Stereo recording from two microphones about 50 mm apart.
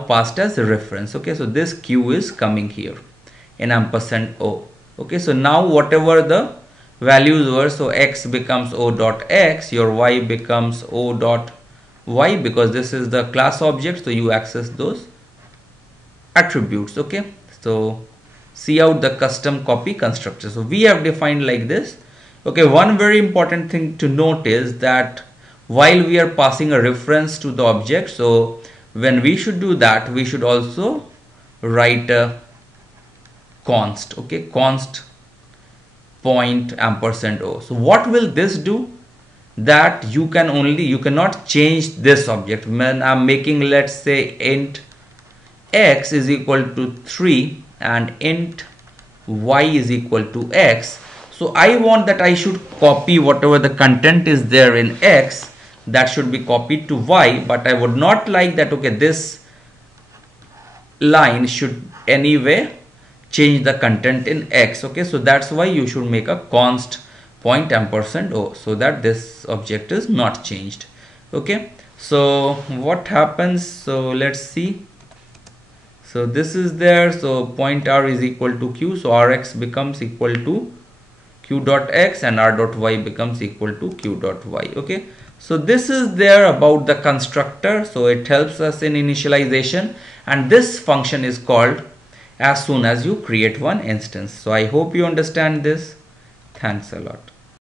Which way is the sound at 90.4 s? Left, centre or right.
Centre.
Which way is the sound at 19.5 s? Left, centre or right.
Centre.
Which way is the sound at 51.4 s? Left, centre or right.
Centre.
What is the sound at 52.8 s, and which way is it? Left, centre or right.
Speech, centre.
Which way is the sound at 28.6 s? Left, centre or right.
Centre.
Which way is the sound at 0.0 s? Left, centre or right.
Centre.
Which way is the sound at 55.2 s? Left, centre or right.
Centre.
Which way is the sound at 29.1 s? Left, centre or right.
Centre.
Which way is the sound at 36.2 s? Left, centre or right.
Centre.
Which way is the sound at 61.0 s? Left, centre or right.
Centre.